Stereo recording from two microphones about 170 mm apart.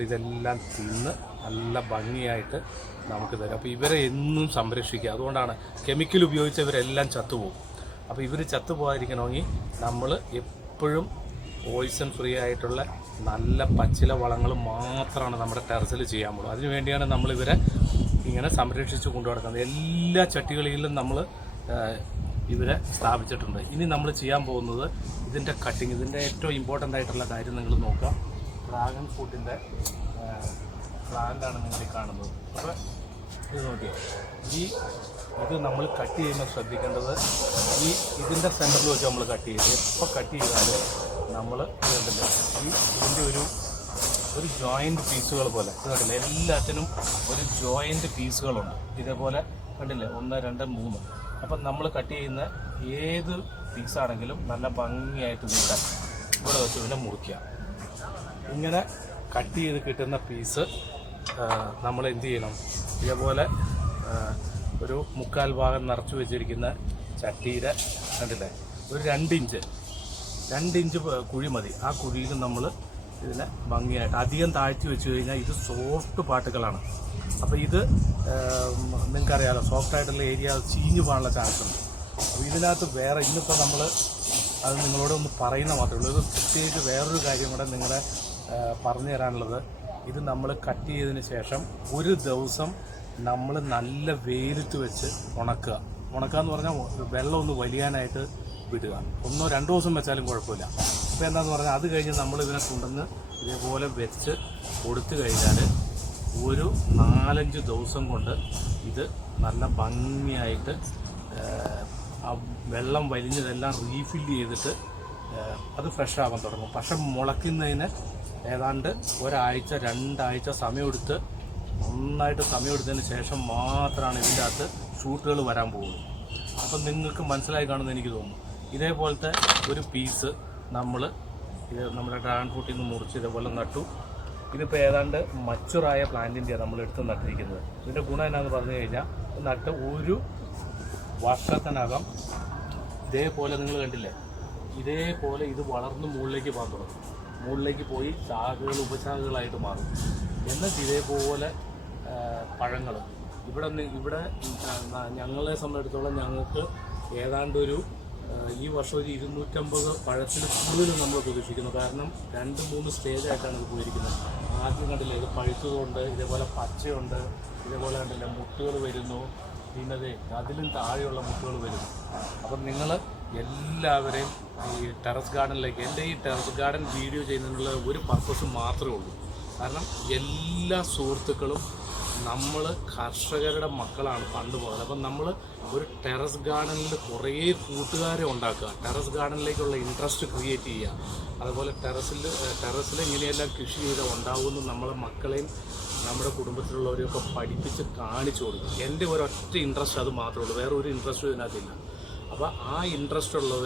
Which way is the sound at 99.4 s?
20° right (ahead or behind).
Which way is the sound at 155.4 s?
30° left (ahead or behind).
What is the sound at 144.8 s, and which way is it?
Speech, 5° left (ahead or behind).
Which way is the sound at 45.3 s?
10° left (ahead or behind).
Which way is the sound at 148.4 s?
Centre (ahead or behind).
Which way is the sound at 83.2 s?
10° right (ahead or behind).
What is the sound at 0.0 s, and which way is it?
Speech, 10° right (ahead or behind).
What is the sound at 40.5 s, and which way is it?
Speech, 5° left (ahead or behind).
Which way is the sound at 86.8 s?
25° right (ahead or behind).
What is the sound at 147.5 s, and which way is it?
Speech, 15° left (ahead or behind).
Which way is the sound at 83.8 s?
5° right (ahead or behind).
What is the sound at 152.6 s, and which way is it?
Speech, 5° left (ahead or behind).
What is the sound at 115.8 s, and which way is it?
Speech, 10° right (ahead or behind).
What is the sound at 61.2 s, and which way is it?
Speech, 10° right (ahead or behind).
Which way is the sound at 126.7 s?
10° right (ahead or behind).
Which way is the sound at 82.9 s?
20° right (ahead or behind).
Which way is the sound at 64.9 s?
10° right (ahead or behind).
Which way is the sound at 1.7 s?
5° right (ahead or behind).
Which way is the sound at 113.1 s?
10° right (ahead or behind).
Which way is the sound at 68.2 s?
5° right (ahead or behind).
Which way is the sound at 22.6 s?
10° right (ahead or behind).